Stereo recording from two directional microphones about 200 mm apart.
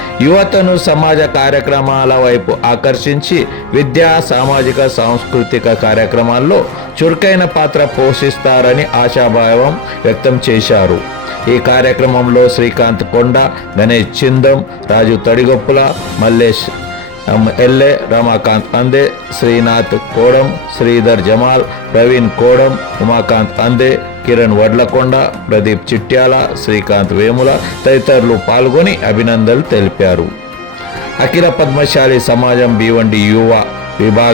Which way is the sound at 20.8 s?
50° left (ahead or behind).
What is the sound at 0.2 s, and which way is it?
Speech, 50° left (ahead or behind).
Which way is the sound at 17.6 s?
50° left (ahead or behind).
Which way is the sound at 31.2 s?
50° left (ahead or behind).